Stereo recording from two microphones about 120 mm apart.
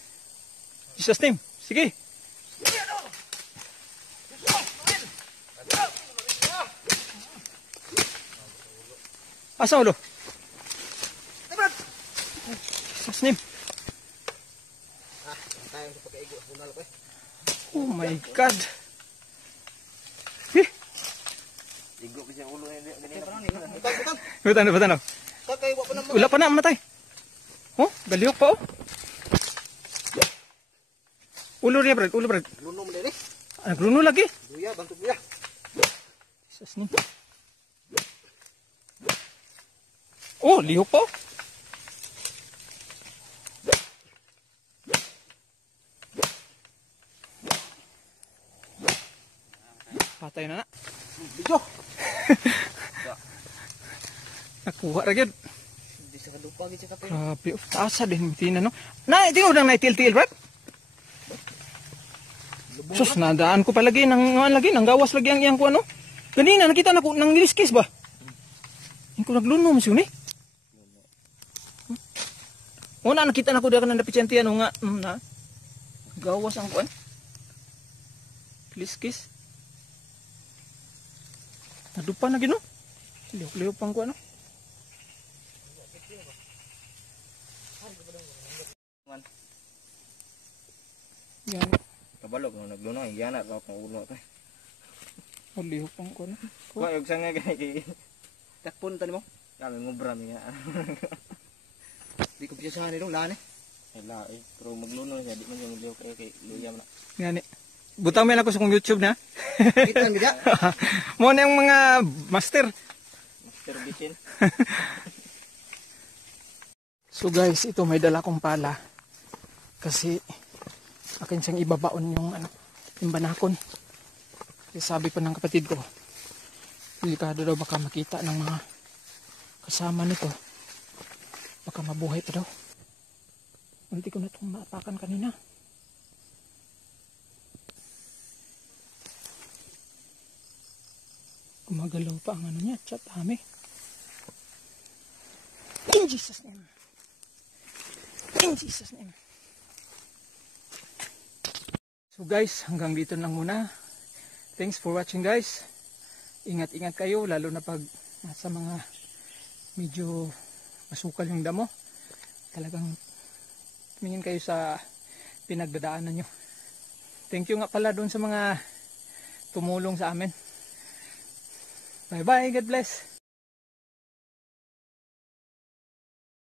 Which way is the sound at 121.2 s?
10° left (ahead or behind).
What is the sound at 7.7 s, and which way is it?
Whip, centre (ahead or behind).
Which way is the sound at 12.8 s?
Centre (ahead or behind).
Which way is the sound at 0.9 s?
5° left (ahead or behind).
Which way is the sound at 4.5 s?
Centre (ahead or behind).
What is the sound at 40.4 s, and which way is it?
Speech, 5° left (ahead or behind).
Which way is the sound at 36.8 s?
50° right (ahead or behind).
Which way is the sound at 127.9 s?
Centre (ahead or behind).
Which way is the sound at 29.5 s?
30° right (ahead or behind).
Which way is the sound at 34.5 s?
15° right (ahead or behind).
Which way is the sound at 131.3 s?
Centre (ahead or behind).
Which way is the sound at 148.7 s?
Centre (ahead or behind).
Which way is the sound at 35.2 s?
20° right (ahead or behind).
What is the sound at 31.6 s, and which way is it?
A man's voice, 10° left (ahead or behind).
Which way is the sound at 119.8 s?
Centre (ahead or behind).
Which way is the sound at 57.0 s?
Centre (ahead or behind).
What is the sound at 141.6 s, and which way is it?
Speech, centre (ahead or behind).